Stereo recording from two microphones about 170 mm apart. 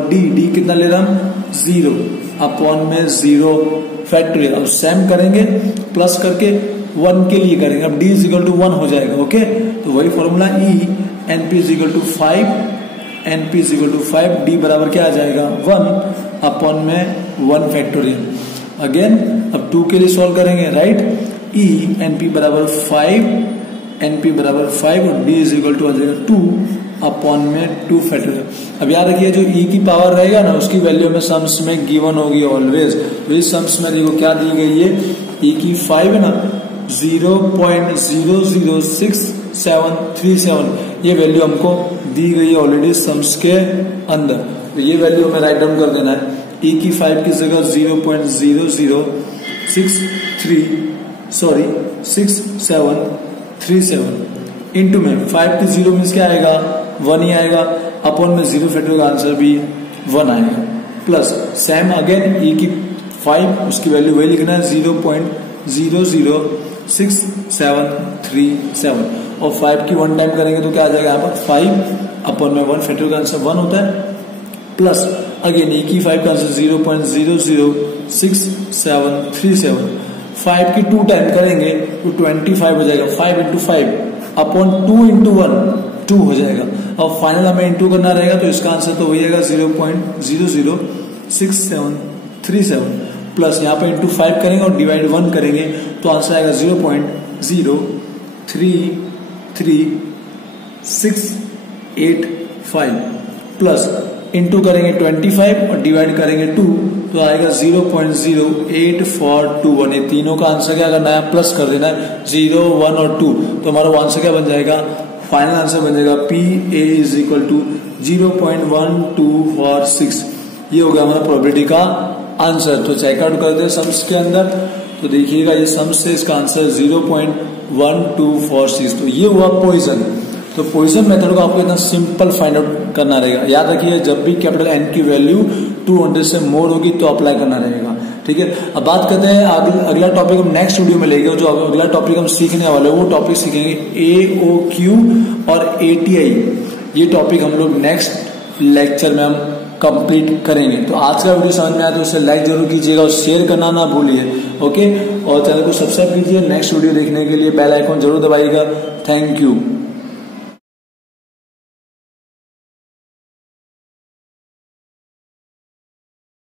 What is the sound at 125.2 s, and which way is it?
A man's voice, 35° left (ahead or behind).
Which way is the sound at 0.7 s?
50° left (ahead or behind).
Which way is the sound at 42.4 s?
45° left (ahead or behind).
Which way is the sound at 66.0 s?
50° left (ahead or behind).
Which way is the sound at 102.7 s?
55° left (ahead or behind).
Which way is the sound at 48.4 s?
55° left (ahead or behind).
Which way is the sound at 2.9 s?
55° left (ahead or behind).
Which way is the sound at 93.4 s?
45° left (ahead or behind).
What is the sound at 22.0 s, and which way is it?
A man's voice, 50° left (ahead or behind).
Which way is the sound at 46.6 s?
45° left (ahead or behind).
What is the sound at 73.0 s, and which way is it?
A man's voice, 40° left (ahead or behind).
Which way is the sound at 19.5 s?
50° left (ahead or behind).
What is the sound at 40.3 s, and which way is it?
A man's voice, 40° left (ahead or behind).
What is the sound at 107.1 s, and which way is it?
A man's voice, 50° left (ahead or behind).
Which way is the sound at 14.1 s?
50° left (ahead or behind).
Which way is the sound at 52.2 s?
55° left (ahead or behind).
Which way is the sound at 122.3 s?
35° left (ahead or behind).